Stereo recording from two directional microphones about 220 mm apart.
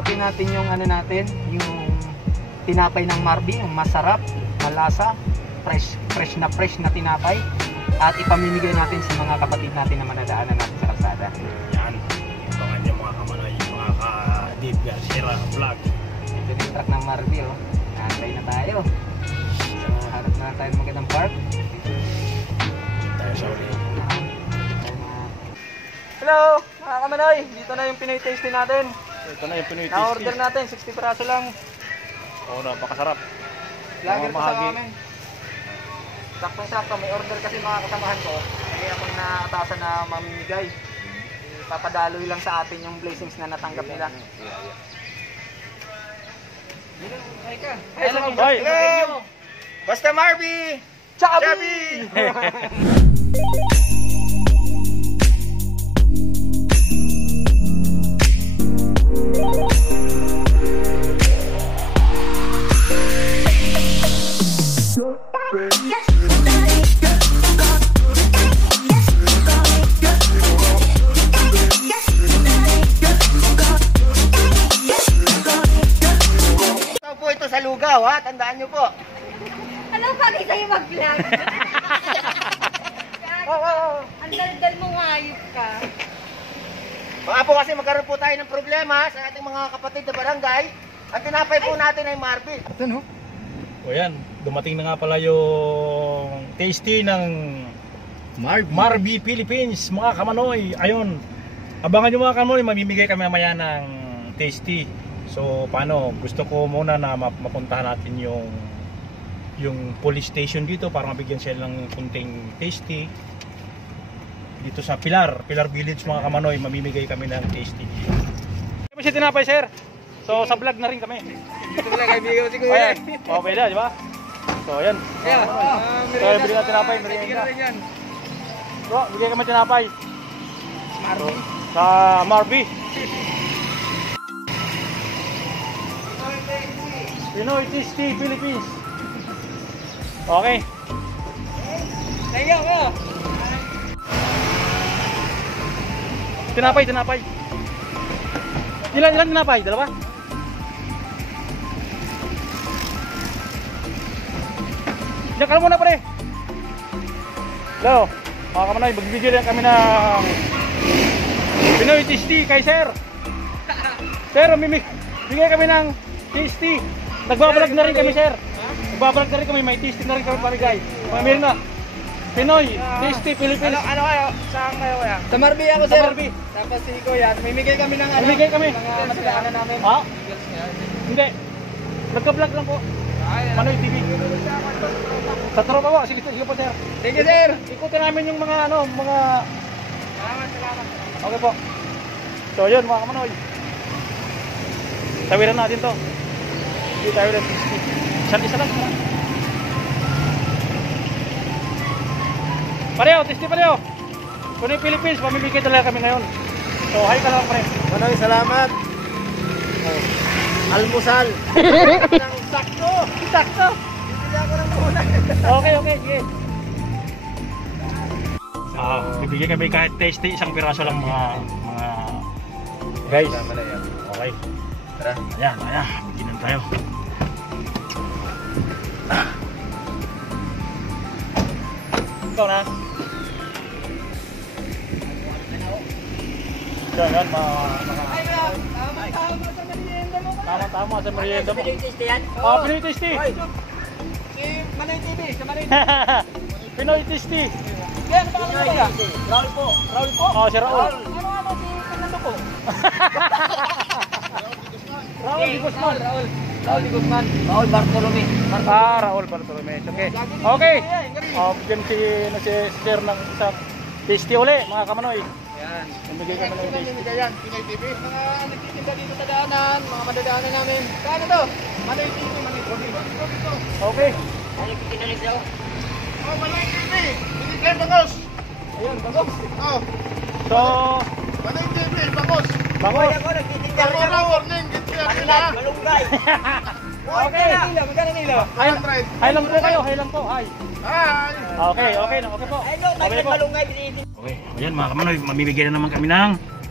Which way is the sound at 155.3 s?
10° right (ahead or behind).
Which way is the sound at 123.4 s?
10° right (ahead or behind).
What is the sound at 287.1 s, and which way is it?
Speech, 10° left (ahead or behind).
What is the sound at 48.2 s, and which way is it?
Speech, 10° left (ahead or behind).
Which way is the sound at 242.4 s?
20° right (ahead or behind).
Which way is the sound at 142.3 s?
35° left (ahead or behind).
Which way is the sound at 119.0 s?
5° right (ahead or behind).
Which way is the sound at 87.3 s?
10° right (ahead or behind).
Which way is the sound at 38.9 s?
5° right (ahead or behind).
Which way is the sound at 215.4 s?
15° right (ahead or behind).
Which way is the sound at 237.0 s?
20° right (ahead or behind).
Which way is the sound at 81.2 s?
Centre (ahead or behind).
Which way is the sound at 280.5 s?
10° right (ahead or behind).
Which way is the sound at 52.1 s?
10° left (ahead or behind).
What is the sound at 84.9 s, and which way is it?
A woman's voice, 25° left (ahead or behind).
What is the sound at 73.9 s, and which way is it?
Music, centre (ahead or behind).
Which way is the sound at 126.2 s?
15° right (ahead or behind).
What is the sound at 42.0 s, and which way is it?
Speech, 10° right (ahead or behind).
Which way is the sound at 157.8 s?
15° right (ahead or behind).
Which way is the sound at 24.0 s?
Centre (ahead or behind).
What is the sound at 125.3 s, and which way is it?
Speech, 50° left (ahead or behind).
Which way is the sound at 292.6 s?
25° left (ahead or behind).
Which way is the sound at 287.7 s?
40° left (ahead or behind).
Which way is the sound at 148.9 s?
10° right (ahead or behind).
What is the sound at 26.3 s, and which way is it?
Speech, 10° right (ahead or behind).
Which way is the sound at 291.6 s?
15° right (ahead or behind).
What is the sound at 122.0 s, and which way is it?
Speech, 50° left (ahead or behind).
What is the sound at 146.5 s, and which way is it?
Speech, 5° right (ahead or behind).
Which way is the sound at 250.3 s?
20° right (ahead or behind).